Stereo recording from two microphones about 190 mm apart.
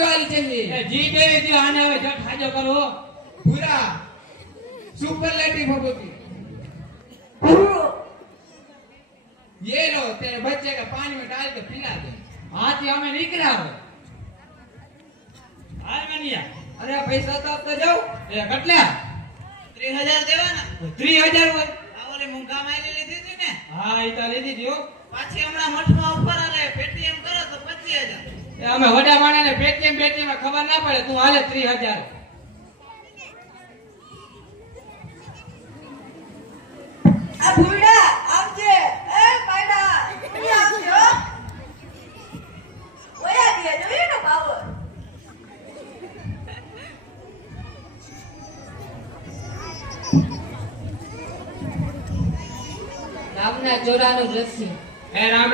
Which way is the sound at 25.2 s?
35° right (ahead or behind).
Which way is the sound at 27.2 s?
35° right (ahead or behind).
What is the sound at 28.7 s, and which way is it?
A woman's voice, 35° right (ahead or behind).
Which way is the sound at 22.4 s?
35° right (ahead or behind).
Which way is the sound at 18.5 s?
35° right (ahead or behind).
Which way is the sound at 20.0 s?
35° right (ahead or behind).